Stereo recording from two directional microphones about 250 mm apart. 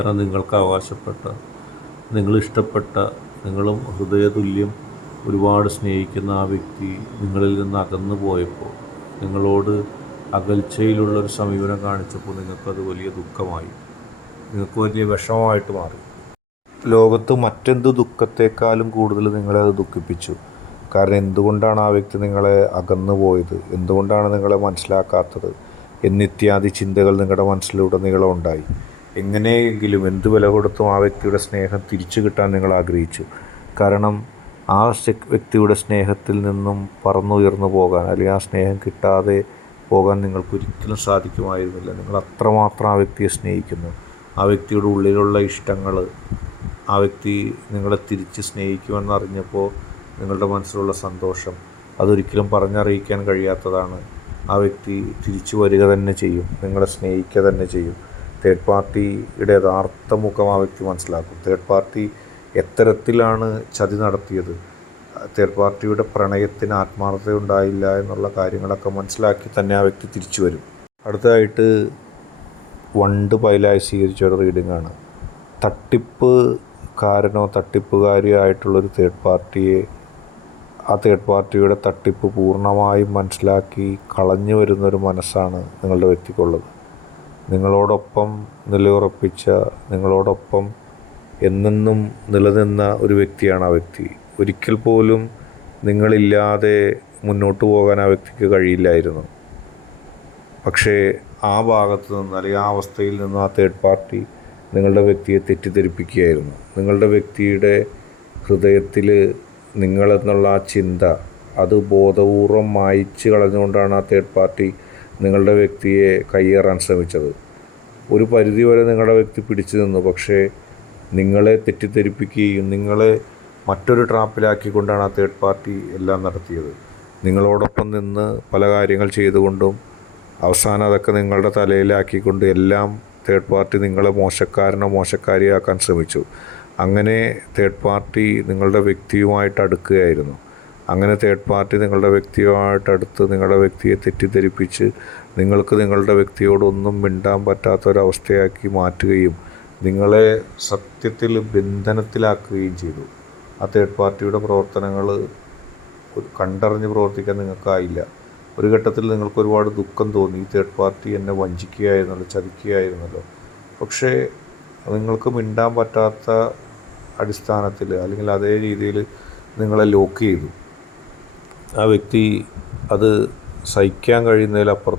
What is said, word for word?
നിങ്ങൾക്ക് അവകാശപ്പെട്ട, നിങ്ങളിഷ്ടപ്പെട്ട, നിങ്ങളും ഹൃദയതുല്യം ഒരുപാട് സ്നേഹിക്കുന്ന ആ വ്യക്തി നിങ്ങളിൽ നിന്ന് അകന്നു പോയപ്പോൾ, നിങ്ങളോട് അകൽച്ചയിലുള്ളൊരു സമീപനം കാണിച്ചപ്പോൾ നിങ്ങൾക്കത് വലിയ ദുഃഖമായി, നിങ്ങൾക്ക് വലിയ വിഷമമായിട്ട് മാറി. ലോകത്ത് മറ്റെന്ത് ദുഃഖത്തെക്കാളും കൂടുതൽ നിങ്ങളെ അത് ദുഃഖിപ്പിച്ചു. കാരണം എന്തുകൊണ്ടാണ് ആ വ്യക്തി നിങ്ങളെ അകന്നു പോയത്, എന്തുകൊണ്ടാണ് നിങ്ങളെ മനസ്സിലാക്കാത്തത് എന്നിത്യാദി ചിന്തകൾ നിങ്ങളുടെ മനസ്സിലുടനീളം ഉണ്ടായി. എങ്ങനെയെങ്കിലും എന്ത് വില കൊടുത്തും ആ വ്യക്തിയുടെ സ്നേഹം തിരിച്ചു കിട്ടാൻ നിങ്ങൾ ആഗ്രഹിച്ചു. കാരണം ആ വ്യക്തിയുടെ സ്നേഹത്തിൽ നിന്നും പറന്നുയർന്നു പോകാൻ, അല്ലെങ്കിൽ ആ സ്നേഹം കിട്ടാതെ പോകാൻ നിങ്ങൾക്കൊരിക്കലും സാധിക്കുമായിരുന്നില്ല. നിങ്ങൾ അത്രമാത്രം ആ വ്യക്തിയെ സ്നേഹിക്കുന്നു. ആ വ്യക്തിയുടെ ഉള്ളിലുള്ള ഇഷ്ടങ്ങൾ, ആ വ്യക്തി നിങ്ങളെ തിരിച്ച് സ്നേഹിക്കുമെന്നറിഞ്ഞപ്പോൾ നിങ്ങളുടെ മനസ്സിലുള്ള സന്തോഷം അതൊരിക്കലും പറഞ്ഞറിയിക്കാൻ കഴിയാത്തതാണ്. ആ വ്യക്തി തിരിച്ചു വരിക തന്നെ ചെയ്യും, നിങ്ങളെ സ്നേഹിക്കുക തന്നെ ചെയ്യും. തേർഡ് പാർട്ടിയുടെ യഥാർത്ഥ മുഖം ആ വ്യക്തി മനസ്സിലാക്കും. തേർഡ് പാർട്ടി എത്തരത്തിലാണ് ചതി നടത്തിയത്, തേർഡ് പാർട്ടിയുടെ പ്രണയത്തിന് ആത്മാർത്ഥത ഉണ്ടായില്ല എന്നുള്ള കാര്യങ്ങളൊക്കെ മനസ്സിലാക്കി തന്നെ ആ വ്യക്തി തിരിച്ചു വരും. അടുത്തതായിട്ട് വണ്ട് പൈലായി സ്വീകരിച്ച ഒരു റീഡിങ്ങാണ്. തട്ടിപ്പുകാരനോ തട്ടിപ്പുകാരിയോ ആയിട്ടുള്ളൊരു തേർഡ് പാർട്ടിയെ, ആ തേർഡ് പാർട്ടിയുടെ തട്ടിപ്പ് പൂർണ്ണമായും മനസ്സിലാക്കി കളഞ്ഞു വരുന്നൊരു മനസ്സാണ് നിങ്ങളുടെ വ്യക്തിക്കുള്ളത്. നിങ്ങളോടൊപ്പം നിലയുറപ്പിച്ച, നിങ്ങളോടൊപ്പം എന്നെന്നും നിലനിന്ന ഒരു വ്യക്തിയാണ് ആ വ്യക്തി. ഒരിക്കൽ പോലും നിങ്ങളില്ലാതെ മുന്നോട്ട് പോകാൻ ആ വ്യക്തിക്ക് കഴിയില്ലായിരുന്നു. പക്ഷേ ആ ഭാഗത്ത് നിന്ന്, അല്ലെങ്കിൽ ആ അവസ്ഥയിൽ നിന്ന് ആ തേർഡ് പാർട്ടി നിങ്ങളുടെ വ്യക്തിയെ തെറ്റിദ്ധരിപ്പിക്കുകയായിരുന്നു. നിങ്ങളുടെ വ്യക്തിയുടെ ഹൃദയത്തിൽ നിങ്ങളെന്നുള്ള ആ ചിന്ത അത് ബോധപൂർവം മായ്ച്ച് കളഞ്ഞുകൊണ്ടാണ് ആ തേർഡ് പാർട്ടി നിങ്ങളുടെ വ്യക്തിയെ കയ്യേറാൻ ശ്രമിച്ചത്. ഒരു പരിധിവരെ നിങ്ങളുടെ വ്യക്തി പിടിച്ചു നിന്നു. പക്ഷേ നിങ്ങളെ തെറ്റിദ്ധരിപ്പിക്കുകയും നിങ്ങളെ മറ്റൊരു ട്രാപ്പിലാക്കിക്കൊണ്ടാണ് ആ തേർഡ് പാർട്ടി എല്ലാം നടത്തിയത്. നിങ്ങളോടൊപ്പം നിന്ന് പല കാര്യങ്ങൾ ചെയ്തുകൊണ്ടും അവസാനം അതൊക്കെ നിങ്ങളുടെ തലയിലാക്കിക്കൊണ്ട് എല്ലാം തേർഡ് പാർട്ടി നിങ്ങളെ മോശക്കാരനോ മോശക്കാരിയാക്കാൻ ശ്രമിച്ചു. അങ്ങനെ തേർഡ് പാർട്ടി നിങ്ങളുടെ വ്യക്തിയുമായിട്ട് അടുക്കുകയായിരുന്നു. അങ്ങനെ തേർഡ് പാർട്ടി നിങ്ങളുടെ വ്യക്തിയുമായിട്ടടുത്ത് നിങ്ങളുടെ വ്യക്തിയെ തെറ്റിദ്ധരിപ്പിച്ച് നിങ്ങൾക്ക് നിങ്ങളുടെ വ്യക്തിയോടൊന്നും മിണ്ടാൻ പറ്റാത്തൊരവസ്ഥയാക്കി മാറ്റുകയും നിങ്ങളെ സത്യത്തിൽ ബന്ധനത്തിലാക്കുകയും ചെയ്തു. ആ തേർഡ് പാർട്ടിയുടെ പ്രവർത്തനങ്ങൾ കണ്ടറിഞ്ഞ് പ്രവർത്തിക്കാൻ നിങ്ങൾക്കായില്ല. ഒരു ഘട്ടത്തിൽ നിങ്ങൾക്ക് ഒരുപാട് ദുഃഖം തോന്നി, ഈ തേർഡ് പാർട്ടി എന്നെ വഞ്ചിക്കുകയായിരുന്നല്ലോ, ചതിക്കുകയായിരുന്നല്ലോ. പക്ഷേ നിങ്ങൾക്ക് മിണ്ടാൻ പറ്റാത്ത അടിസ്ഥാനത്തിൽ, അല്ലെങ്കിൽ അതേ രീതിയിൽ നിങ്ങളെ ലോക്ക് ചെയ്തു. ആ വ്യക്തി അത് സഹിക്കാൻ കഴിയുന്നതിലപ്പുറത്ത്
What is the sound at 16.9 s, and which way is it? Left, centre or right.
Speech, centre.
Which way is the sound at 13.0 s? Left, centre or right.
Centre.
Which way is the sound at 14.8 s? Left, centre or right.
Centre.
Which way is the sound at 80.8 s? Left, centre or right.
Left.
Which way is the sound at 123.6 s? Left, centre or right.
Centre.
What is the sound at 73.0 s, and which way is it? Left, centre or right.
Speech, left.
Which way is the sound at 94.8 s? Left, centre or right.
Left.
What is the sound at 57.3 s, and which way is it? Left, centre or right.
Speech, centre.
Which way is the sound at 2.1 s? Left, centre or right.
Left.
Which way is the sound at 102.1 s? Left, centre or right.
Centre.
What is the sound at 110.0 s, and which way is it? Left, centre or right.
Speech, left.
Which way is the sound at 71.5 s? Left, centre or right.
Left.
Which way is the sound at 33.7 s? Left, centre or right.
Centre.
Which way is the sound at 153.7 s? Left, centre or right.
Centre.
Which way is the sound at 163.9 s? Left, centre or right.
Centre.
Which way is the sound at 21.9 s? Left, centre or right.
Left.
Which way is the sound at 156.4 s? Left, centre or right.
Centre.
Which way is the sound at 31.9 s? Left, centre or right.
Left.